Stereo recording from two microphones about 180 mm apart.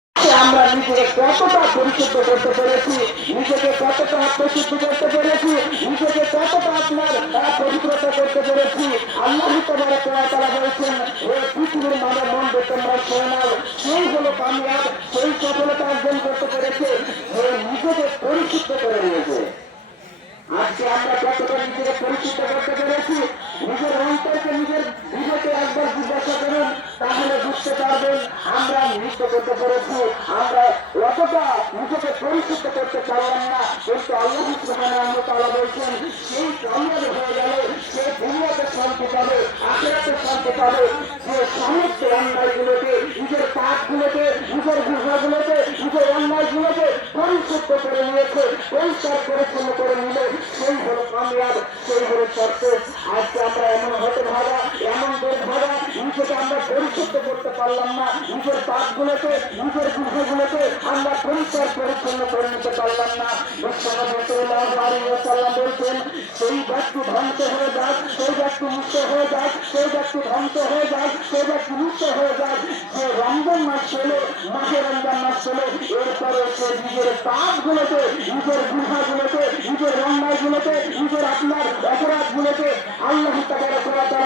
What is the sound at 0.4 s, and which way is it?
A man's voice, 25° right (ahead or behind).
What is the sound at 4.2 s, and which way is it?
Speech, 25° right (ahead or behind).